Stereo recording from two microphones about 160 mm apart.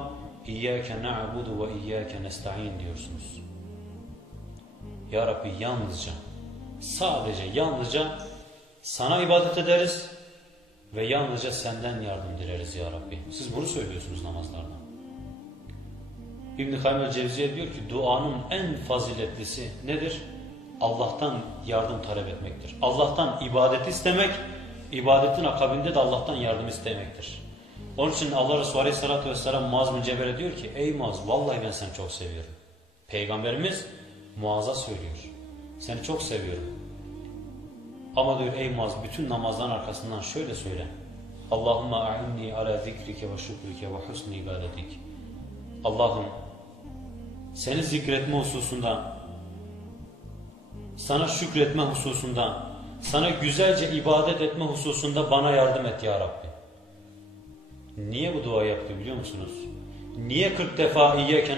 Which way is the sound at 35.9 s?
40° right (ahead or behind).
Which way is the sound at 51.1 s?
45° right (ahead or behind).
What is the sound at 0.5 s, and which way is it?
A man's voice, 40° right (ahead or behind).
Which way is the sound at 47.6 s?
45° right (ahead or behind).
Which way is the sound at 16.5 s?
40° right (ahead or behind).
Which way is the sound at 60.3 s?
40° right (ahead or behind).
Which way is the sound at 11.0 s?
40° right (ahead or behind).